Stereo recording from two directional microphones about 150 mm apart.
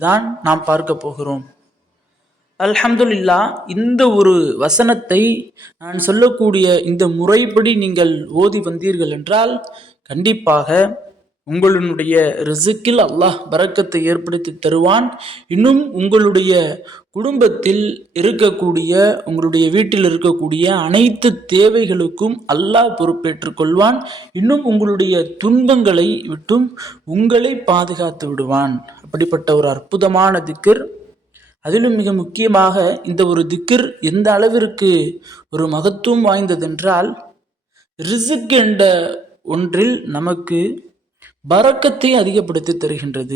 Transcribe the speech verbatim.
தான் நாம் பார்க்க போகிறோம். அல்ஹம்துலில்லாஹ், இந்த ஒரு வசனத்தை நான் சொல்லக்கூடிய இந்த முறைப்படி நீங்கள் ஓதி வந்தீர்கள் என்றால் கண்டிப்பாக உங்களுடைய ரிசுக்கில் அல்லாஹ் பரக்கத்தை ஏற்படுத்தி தருவான். இன்னும் உங்களுடைய குடும்பத்தில் இருக்கக்கூடிய உங்களுடைய வீட்டில் இருக்கக்கூடிய அனைத்து தேவைகளுக்கும் அல்லாஹ் பொறுப்பேற்றுக் கொள்வான். இன்னும் உங்களுடைய துன்பங்களை விட்டும் உங்களை பாதுகாத்து விடுவான். அப்படிப்பட்ட ஒரு அற்புதமான திக்ர். அதிலும் மிக முக்கியமாக இந்த ஒரு திக்ர் எந்த அளவிற்கு ஒரு மகத்துவம் வாய்ந்ததென்றால், ரிசுக் என்ற ஒன்றில் நமக்கு பரக்கத்தை அதிகப்படுத்தி தருகின்றது.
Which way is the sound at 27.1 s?
35° right (ahead or behind).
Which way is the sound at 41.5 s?
35° right (ahead or behind).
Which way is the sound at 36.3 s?
25° right (ahead or behind).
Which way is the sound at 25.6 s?
35° right (ahead or behind).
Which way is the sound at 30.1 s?
10° right (ahead or behind).